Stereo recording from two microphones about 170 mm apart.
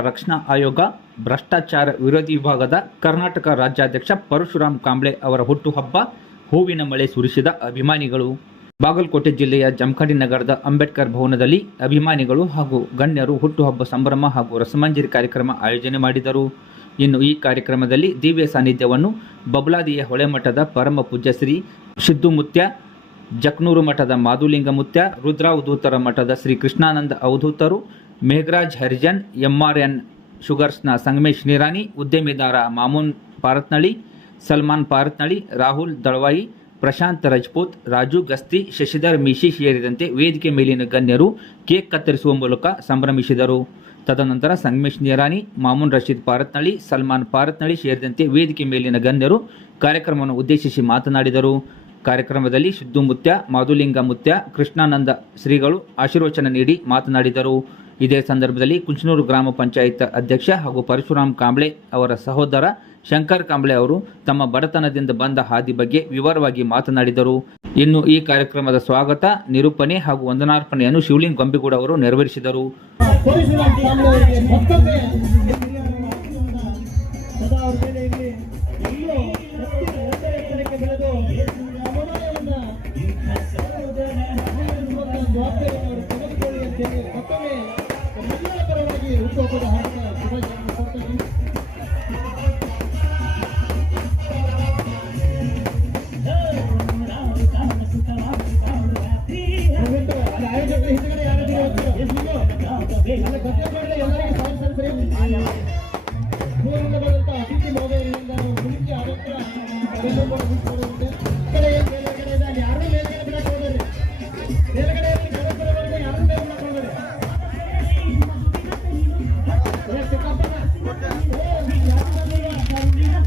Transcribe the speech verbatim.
ರಕ್ಷಣಾ ಆಯೋಗ ಭ್ರಷ್ಟಾಚಾರ ವಿರೋಧಿ ವಿಭಾಗದ ಕರ್ನಾಟಕ ರಾಜ್ಯಾಧ್ಯಕ್ಷ ಪರಶುರಾಮ್ ಕಾಂಬ್ಳೆ ಅವರ ಹುಟ್ಟುಹಬ್ಬ. ಹೂವಿನ ಮಳೆ ಸುರಿಸಿದ ಅಭಿಮಾನಿಗಳು. ಬಾಗಲಕೋಟೆ ಜಿಲ್ಲೆಯ ಜಮಖಂಡಿ ನಗರದ ಅಂಬೇಡ್ಕರ್ ಭವನದಲ್ಲಿ ಅಭಿಮಾನಿಗಳು ಹಾಗೂ ಗಣ್ಯರು ಹುಟ್ಟುಹಬ್ಬ ಸಂಭ್ರಮ ಹಾಗೂ ರಸಮಂಜರಿ ಕಾರ್ಯಕ್ರಮ ಆಯೋಜನೆ ಮಾಡಿದರು. ಇನ್ನು ಈ ಕಾರ್ಯಕ್ರಮದಲ್ಲಿ ದಿವ್ಯ ಸಾನ್ನಿಧ್ಯವನ್ನು ಬಬ್ಲಾದಿಯ ಹೊಳೆಮಠದ ಪರಮ ಪೂಜ್ಯ ಶ್ರೀ ಸಿದ್ದುಮುತ್ಯ, ಜಕ್ನೂರು ಮಠದ ಮಾದುಲಿಂಗಮುತ್ಯ, ರುದ್ರಾವಧೂತರ ಮಠದ ಶ್ರೀ ಕೃಷ್ಣಾನಂದ ಅವಧೂತರು, ಮೇಘರಾಜ್ ಹರಿಜನ್, ಎಂಆರ್ಎನ್ ಶುಗರ್ಸ್ನ ಸಂಗಮೇಶ್ ನಿರಾನಿ, ಉದ್ಯಮಿದಾರ ಮಾಮೂನ್ ಪಾರತ್ನಳ್ಳಿ, ಸಲ್ಮಾನ್ ಪಾರತ್ನಳ್ಳಿ, ರಾಹುಲ್ ದಳವಾಯಿ, ಪ್ರಶಾಂತ್ ರಜಪೂತ್, ರಾಜು ಗಸ್ತಿ, ಶಶಿಧರ್ ಮಿಶಿ ಸೇರಿದಂತೆ ವೇದಿಕೆ ಮೇಲಿನ ಗಣ್ಯರು ಕೇಕ್ ಕತ್ತರಿಸುವ ಮೂಲಕ ಸಂಭ್ರಮಿಸಿದರು. ತದನಂತರ ಸಂಗಮೇಶ್ ನಿರಾನಿ, ಮಾಮೂನ್ ರಶೀದ್ ಪಾರತ್ನಳ್ಳಿ, ಸಲ್ಮಾನ್ ಪಾರತ್ನಳ್ಳಿ ಸೇರಿದಂತೆ ವೇದಿಕೆ ಮೇಲಿನ ಗಣ್ಯರು ಕಾರ್ಯಕ್ರಮವನ್ನು ಉದ್ದೇಶಿಸಿ ಮಾತನಾಡಿದರು. ಕಾರ್ಯಕ್ರಮದಲ್ಲಿ ಸಿದ್ದುಮುತ್ಯ, ಮಾದುಲಿಂಗಮುತ್ಯ, ಕೃಷ್ಣಾನಂದ ಶ್ರೀಗಳು ಆಶೀರ್ವಚನ ನೀಡಿ ಮಾತನಾಡಿದರು. ಇದೇ ಸಂದರ್ಭದಲ್ಲಿ ಕುಂಚನೂರು ಗ್ರಾಮ ಪಂಚಾಯತ್ ಅಧ್ಯಕ್ಷ ಹಾಗೂ ಪರಶುರಾಮ್ ಕಾಂಬ್ಳೆ ಅವರ ಸಹೋದರ ಶಂಕರ್ ಕಾಂಬ್ಳೆ ಅವರು ತಮ್ಮ ಬಡತನದಿಂದ ಬಂದ ಹಾದಿ ಬಗ್ಗೆ ವಿವರವಾಗಿ ಮಾತನಾಡಿದರು. ಇನ್ನು ಈ ಕಾರ್ಯಕ್ರಮದ ಸ್ವಾಗತ, ನಿರೂಪಣೆ ಹಾಗೂ ವಂದನಾರ್ಪಣೆಯನ್ನು ಶಿವಲಿಂಗ್ ಗೊಂಬಿಗೂಡ ಅವರು ನೆರವೇರಿಸಿದರು.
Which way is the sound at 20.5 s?
50° left (ahead or behind).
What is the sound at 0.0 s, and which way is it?
Speech, 50° left (ahead or behind).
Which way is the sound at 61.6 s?
50° left (ahead or behind).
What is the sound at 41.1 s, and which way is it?
Speech, 50° left (ahead or behind).